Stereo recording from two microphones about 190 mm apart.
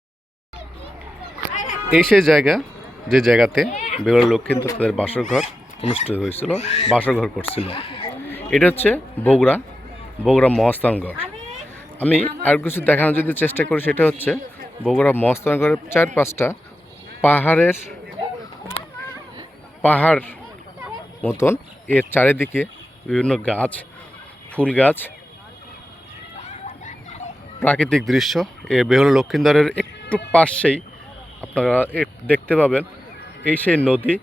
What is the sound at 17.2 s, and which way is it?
Speech, 10° left (ahead or behind).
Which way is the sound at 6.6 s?
35° left (ahead or behind).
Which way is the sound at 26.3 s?
35° left (ahead or behind).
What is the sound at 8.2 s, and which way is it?
A man's voice, 10° left (ahead or behind).